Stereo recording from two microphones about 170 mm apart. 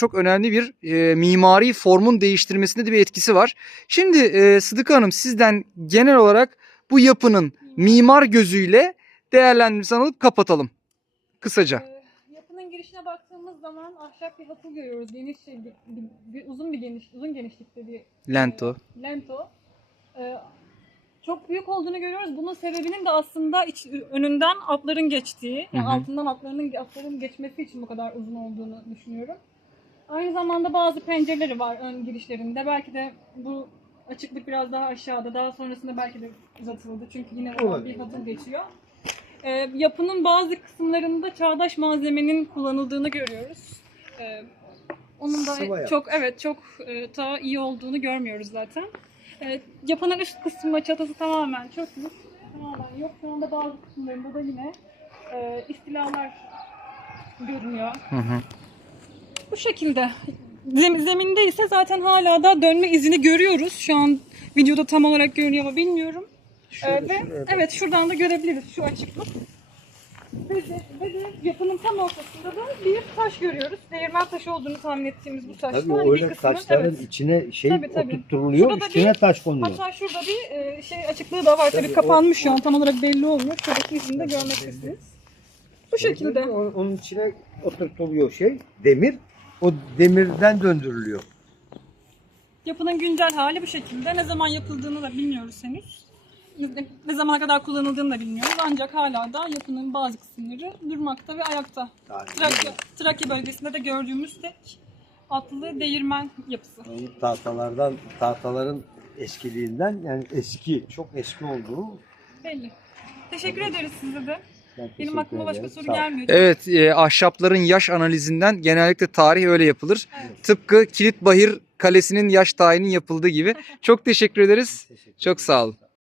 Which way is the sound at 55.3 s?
10° right (ahead or behind).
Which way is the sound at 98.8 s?
25° right (ahead or behind).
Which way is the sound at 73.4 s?
5° left (ahead or behind).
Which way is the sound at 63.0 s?
65° right (ahead or behind).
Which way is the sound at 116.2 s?
20° right (ahead or behind).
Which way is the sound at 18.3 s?
15° right (ahead or behind).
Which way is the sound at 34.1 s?
60° left (ahead or behind).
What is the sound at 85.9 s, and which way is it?
Speech, 20° left (ahead or behind).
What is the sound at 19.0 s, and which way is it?
A woman's voice, 25° left (ahead or behind).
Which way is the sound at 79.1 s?
35° left (ahead or behind).